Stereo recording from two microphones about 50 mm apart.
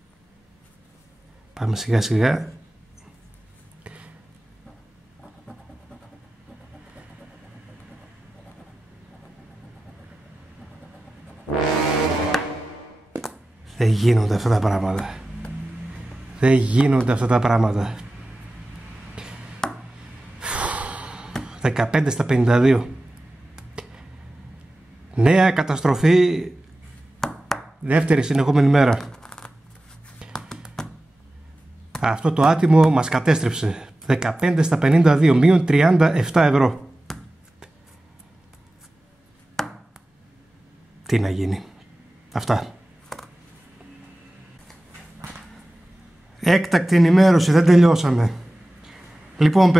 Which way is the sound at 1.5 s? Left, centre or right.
Centre.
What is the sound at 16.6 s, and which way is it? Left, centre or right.
Speech, right.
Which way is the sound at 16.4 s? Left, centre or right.
Right.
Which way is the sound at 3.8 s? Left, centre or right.
Right.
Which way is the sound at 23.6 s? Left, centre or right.
Centre.